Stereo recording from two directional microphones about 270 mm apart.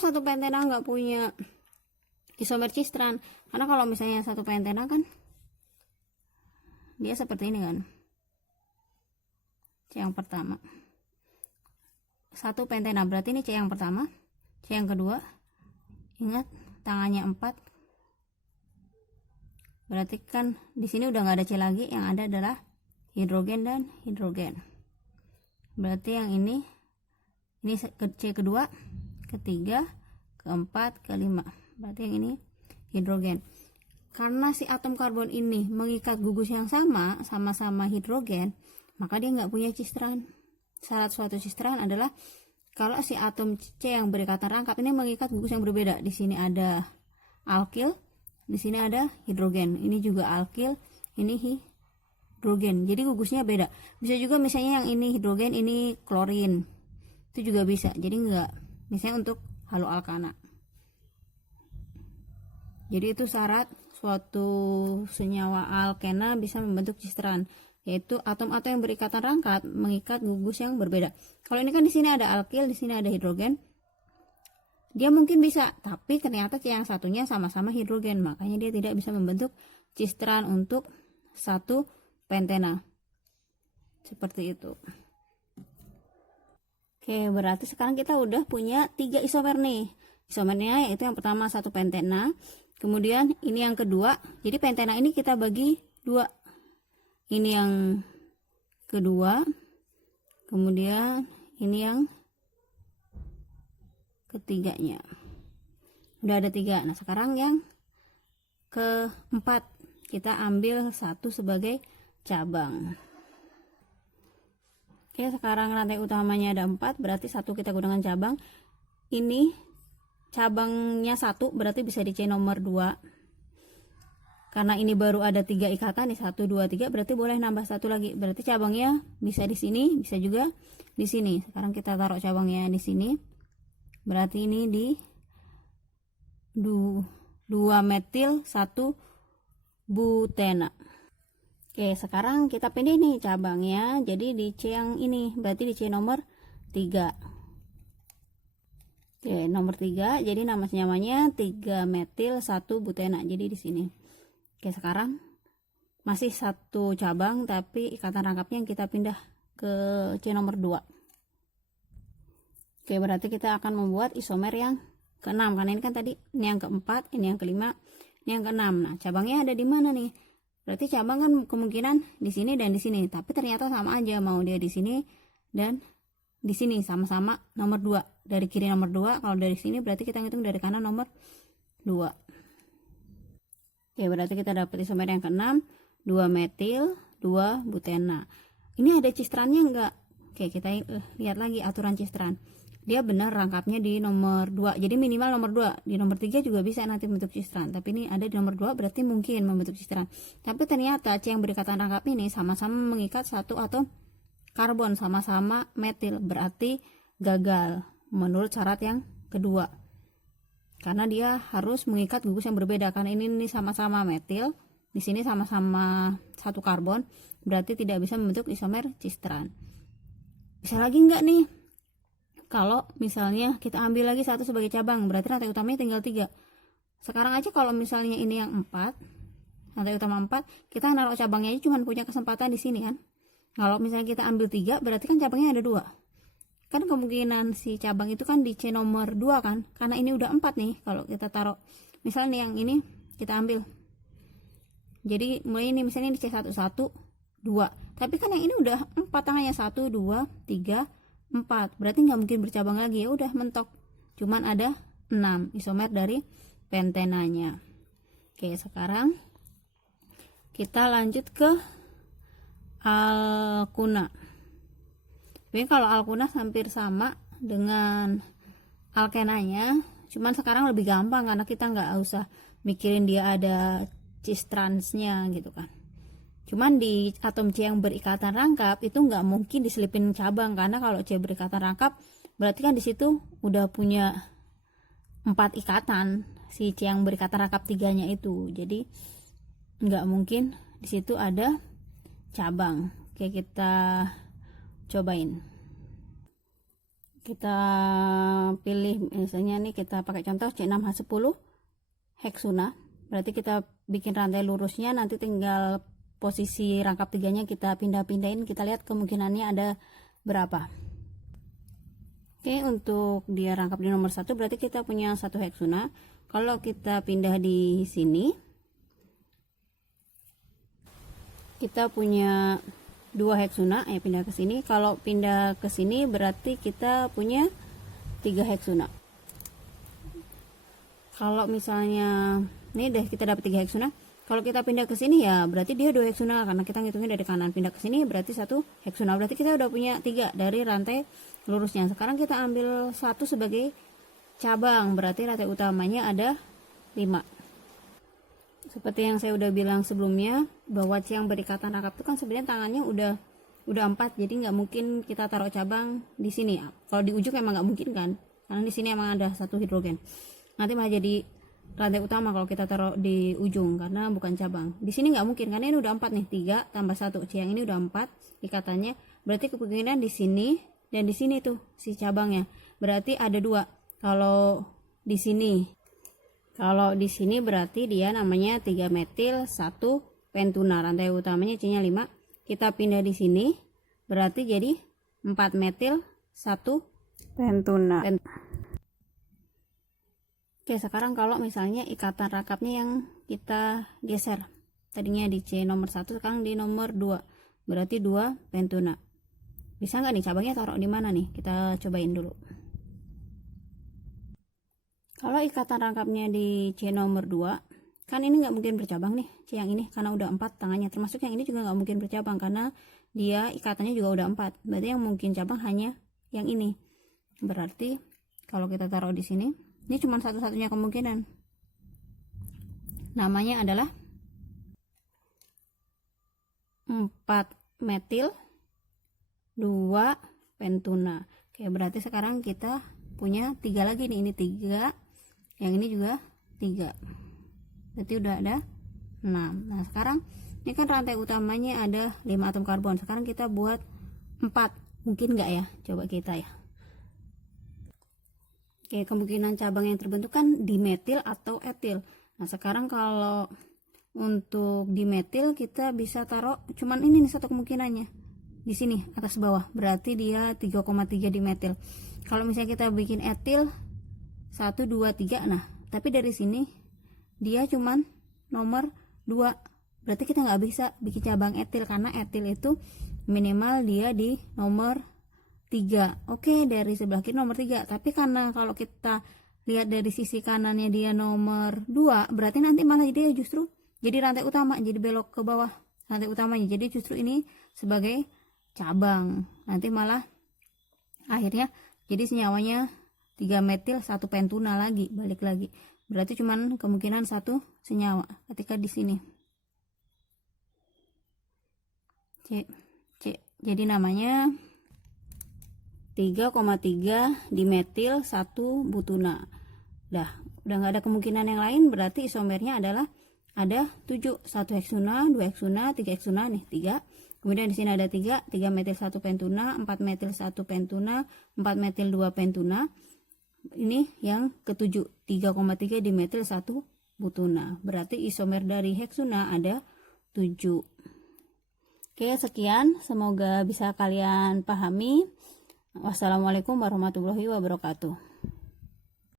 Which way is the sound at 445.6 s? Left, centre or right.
Left.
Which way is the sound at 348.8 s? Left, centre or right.
Left.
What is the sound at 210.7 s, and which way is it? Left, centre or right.
Speech, left.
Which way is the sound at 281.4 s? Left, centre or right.
Left.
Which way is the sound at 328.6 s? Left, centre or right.
Left.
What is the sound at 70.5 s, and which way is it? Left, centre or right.
A woman's voice, left.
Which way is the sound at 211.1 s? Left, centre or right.
Left.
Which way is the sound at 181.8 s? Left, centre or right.
Left.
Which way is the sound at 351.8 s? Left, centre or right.
Left.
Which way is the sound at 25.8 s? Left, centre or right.
Left.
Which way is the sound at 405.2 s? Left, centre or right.
Centre.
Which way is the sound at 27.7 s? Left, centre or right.
Left.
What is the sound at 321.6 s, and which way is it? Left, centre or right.
Speech, centre.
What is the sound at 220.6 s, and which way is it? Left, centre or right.
Speech, left.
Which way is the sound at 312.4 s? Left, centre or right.
Centre.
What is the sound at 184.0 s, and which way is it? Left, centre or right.
A woman's voice, centre.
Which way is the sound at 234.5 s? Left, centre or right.
Left.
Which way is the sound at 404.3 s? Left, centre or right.
Centre.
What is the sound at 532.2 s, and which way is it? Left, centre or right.
A woman's voice, left.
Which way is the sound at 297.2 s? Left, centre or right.
Centre.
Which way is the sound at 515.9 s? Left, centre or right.
Left.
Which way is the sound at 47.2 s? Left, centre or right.
Left.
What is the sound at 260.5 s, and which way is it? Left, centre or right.
A woman's voice, left.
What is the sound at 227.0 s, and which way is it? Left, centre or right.
Speech, left.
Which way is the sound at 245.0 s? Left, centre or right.
Left.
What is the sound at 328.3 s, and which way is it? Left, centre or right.
A woman's voice, centre.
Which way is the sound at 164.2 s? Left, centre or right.
Centre.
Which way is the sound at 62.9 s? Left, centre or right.
Left.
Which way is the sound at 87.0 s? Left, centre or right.
Left.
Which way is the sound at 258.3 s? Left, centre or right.
Left.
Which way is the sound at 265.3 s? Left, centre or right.
Left.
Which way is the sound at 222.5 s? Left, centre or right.
Left.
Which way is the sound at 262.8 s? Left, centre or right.
Left.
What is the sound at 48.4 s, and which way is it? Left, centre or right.
A woman's voice, left.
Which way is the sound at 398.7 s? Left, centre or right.
Left.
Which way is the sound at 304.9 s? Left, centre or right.
Left.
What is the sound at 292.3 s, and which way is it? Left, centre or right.
A woman's voice, left.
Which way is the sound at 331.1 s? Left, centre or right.
Left.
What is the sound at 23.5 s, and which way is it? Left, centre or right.
A woman's voice, left.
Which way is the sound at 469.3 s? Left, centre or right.
Left.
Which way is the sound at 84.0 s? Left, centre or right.
Left.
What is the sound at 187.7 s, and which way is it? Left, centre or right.
A woman's voice, left.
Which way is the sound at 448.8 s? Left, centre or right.
Left.